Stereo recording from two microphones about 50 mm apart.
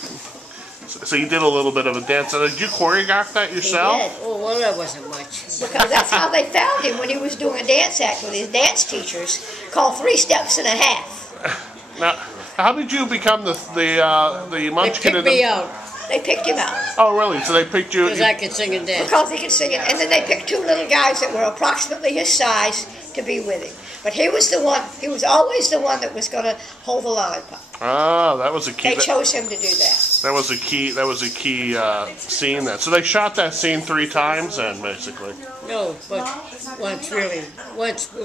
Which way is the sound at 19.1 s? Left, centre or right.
Centre.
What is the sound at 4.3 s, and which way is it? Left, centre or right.
Speech, centre.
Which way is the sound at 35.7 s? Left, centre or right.
Centre.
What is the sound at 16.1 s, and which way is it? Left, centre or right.
A woman's voice, centre.